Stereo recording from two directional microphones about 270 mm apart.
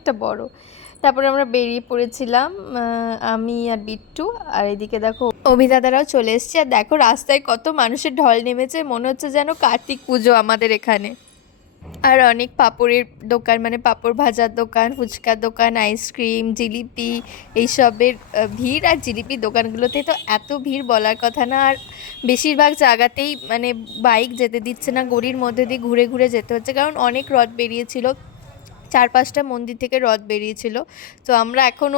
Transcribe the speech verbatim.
একটা বড়। তারপরে আমরা বেরিয়ে পড়েছিলাম আমি আর বিট্টু, আর এদিকে দেখো অভিদাদারাও চলে এসছে। আর দেখো রাস্তায় কত মানুষের ঢল নেমেছে, মনে হচ্ছে যেন কার্তিক পুজো আমাদের এখানে। আর অনেক পাঁপড়ের দোকান, মানে পাঁপড় ভাজার দোকান, ফুচকার দোকান, আইসক্রিম, জিলিপি, এইসবের ভিড়। আর জিলিপির দোকানগুলোতে তো এত ভিড় বলার কথা না। আর বেশিরভাগ জায়গাতেই মানে বাইক যেতে দিচ্ছে না, গলির মধ্যে দিয়ে ঘুরে ঘুরে যেতে হচ্ছে, কারণ অনেক রথ বেরিয়েছিল, চার পাঁচটা মন্দির থেকে রথ বেরিয়েছিল। তো আমরা এখনও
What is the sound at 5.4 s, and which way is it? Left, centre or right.
A woman's voice, left.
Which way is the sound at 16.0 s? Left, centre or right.
Left.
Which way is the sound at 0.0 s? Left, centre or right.
Left.